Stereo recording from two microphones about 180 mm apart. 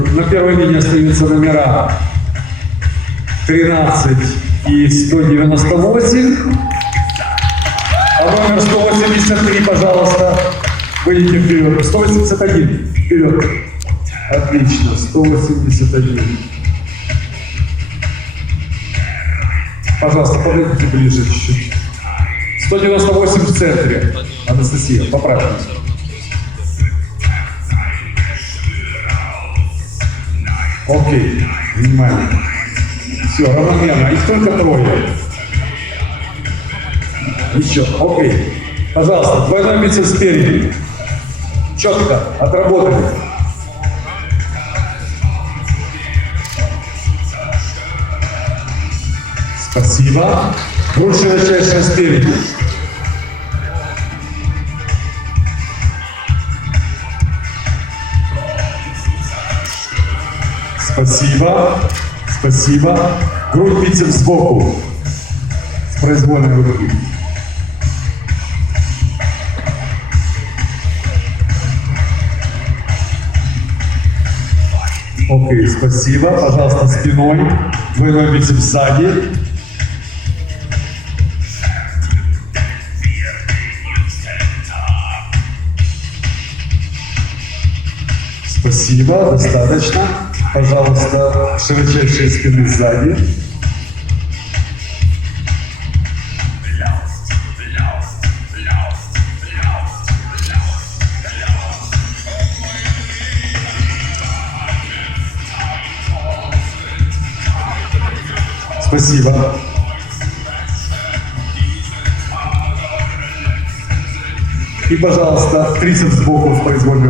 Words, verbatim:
На первом месте остаются номера тринадцать и сто девяносто восемь. А номер сто восемьдесят три, пожалуйста, выйдите вперед. сто восемьдесят один, вперед. Отлично, сто восемьдесят один. Пожалуйста, подойдите ближе чуть-чуть. сто девяносто восемь в центре. Анастасия, поправьте. Окей, внимание. Все, равномерно. Их только трое. Еще, окей. Пожалуйста, двойной бицепс спереди. Четко, отработали. Спасибо. Грудь широчайшая спереди. Спасибо. Спасибо. Грудь, бицепс сбоку. С произвольной руки. Окей, спасибо. Пожалуйста, спиной. Двойной бицепс сзади. Спасибо, достаточно. Пожалуйста, широчайшие спины сзади. Спасибо. И, пожалуйста, трицепс сбоку в произвольную.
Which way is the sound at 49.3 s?
50° right (ahead or behind).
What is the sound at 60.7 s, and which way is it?
A man's voice, 55° right (ahead or behind).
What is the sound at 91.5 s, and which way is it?
A man's voice, 50° right (ahead or behind).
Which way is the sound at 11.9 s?
55° right (ahead or behind).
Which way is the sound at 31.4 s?
55° right (ahead or behind).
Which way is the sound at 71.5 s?
55° right (ahead or behind).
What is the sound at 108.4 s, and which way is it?
Music, 55° right (ahead or behind).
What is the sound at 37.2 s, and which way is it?
Music, 50° right (ahead or behind).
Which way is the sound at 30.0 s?
55° right (ahead or behind).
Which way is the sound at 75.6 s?
55° right (ahead or behind).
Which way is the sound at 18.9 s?
50° right (ahead or behind).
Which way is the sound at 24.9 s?
45° right (ahead or behind).